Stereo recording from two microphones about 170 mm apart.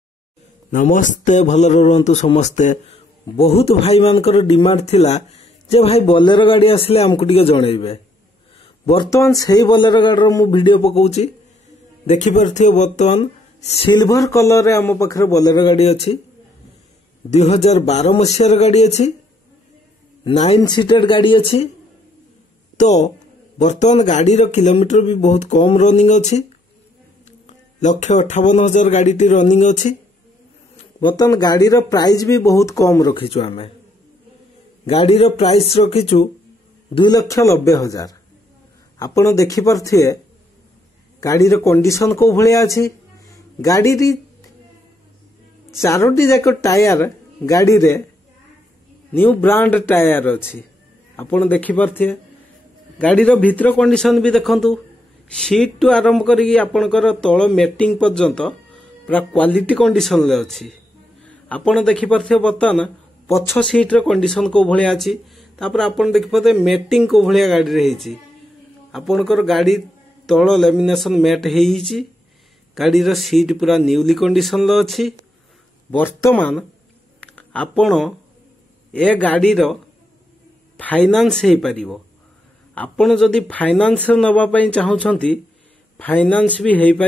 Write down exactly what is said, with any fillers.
नमस्ते भलर रुहतु समस्ते। बहुत भाई मानकर डिमांड थिला जे भाई बोलेरो गाड़ी आसले आमको टिके जणैबे। वर्तमान सही बोलेरो गाड़ी मु वीडियो पकाउची देखि परथियो। वर्तमान सिल्वर कलर रे आम पाखरे बोलेरो गाड़ी अछि। दो हज़ार बारह मसियार गाड़ी अछि। नाइन सीटेड गाड़ी अछि। तो वर्तमान गाड़ी रो किलोमीटर भी बहुत कम रनिंग अछि। लक्ष अठावन हजार गाड़ी टी रनिंग अछि। वर्तमान गाड़ी रो प्राइस भी बहुत कम रखीचु। आमे गाड़ी रो प्राइस रखीचु दो लक्ष नब्बे हजार। आपण देखि परथिए गाड़ी रो कंडीशन को भलिया अछि। गाड़ी री चारोटी जाक टायर गाड़ी रे न्यू ब्रांड टायर अछि। आपण देखि परथिए गाड़ी रो भीतर कंडीशन भी देखंतु। सीट टू आरंभ करी आपणकर तळ मेटिंग पर्यंत पूरा क्वालिटी कंडीशन ले अछि। आपण देखि परथिए बर्तन पछ सीट रो कंडीशन को भलिया अछि। तापर आपण देखि परथिए मेटिंग को भलिया गाड़ी रे हेछि। आपणकर गाड़ी तळ लेमिनेशन मैट हेछि। गाड़ी रो सीट पूरा न्यूली कंडीशन ले अछि। वर्तमान आपण ए गाड़ी रो फाइनेंस हे परिबो। आपण जदि फाइनेंस नबा पई चाहउछंती फाइनेंस भी हे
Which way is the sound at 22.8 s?
45° left (ahead or behind).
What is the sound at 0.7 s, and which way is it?
Speech, 50° left (ahead or behind).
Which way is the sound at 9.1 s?
20° left (ahead or behind).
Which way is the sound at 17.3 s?
40° left (ahead or behind).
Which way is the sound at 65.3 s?
Centre (ahead or behind).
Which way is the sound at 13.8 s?
20° left (ahead or behind).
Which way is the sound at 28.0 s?
45° left (ahead or behind).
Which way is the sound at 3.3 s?
35° left (ahead or behind).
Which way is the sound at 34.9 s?
35° left (ahead or behind).